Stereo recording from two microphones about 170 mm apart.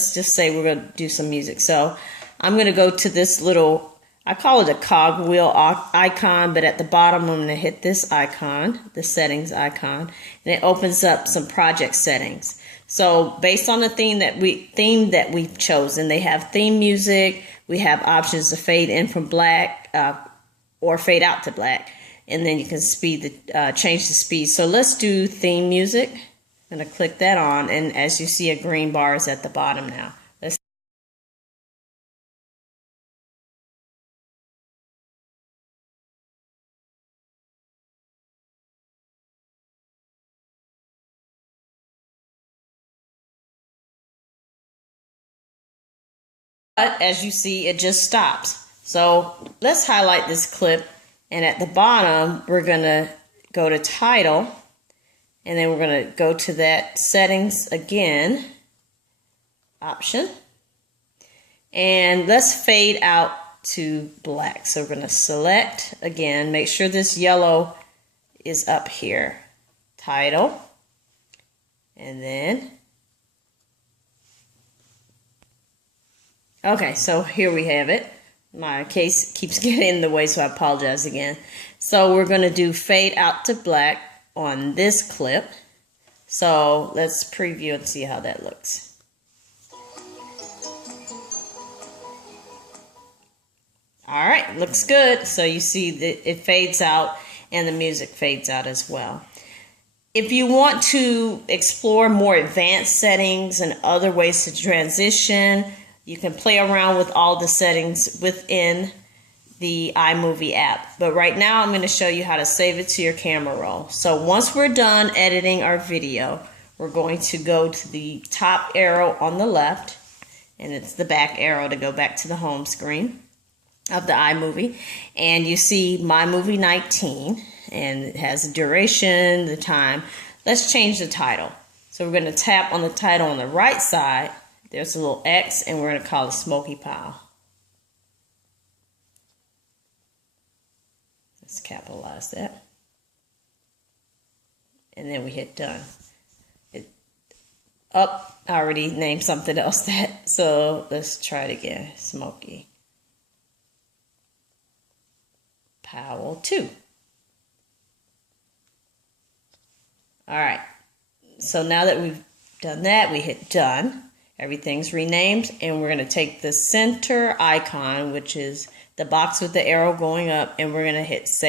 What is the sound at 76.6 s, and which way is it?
A woman's voice, 55° left (ahead or behind).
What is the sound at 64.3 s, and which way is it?
A woman's voice, 60° left (ahead or behind).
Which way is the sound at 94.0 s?
55° left (ahead or behind).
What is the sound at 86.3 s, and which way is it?
Speech, 55° left (ahead or behind).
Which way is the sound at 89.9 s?
5° left (ahead or behind).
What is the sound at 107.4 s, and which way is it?
Speech, 65° left (ahead or behind).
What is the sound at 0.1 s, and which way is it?
Speech, 65° left (ahead or behind).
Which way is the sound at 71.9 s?
60° left (ahead or behind).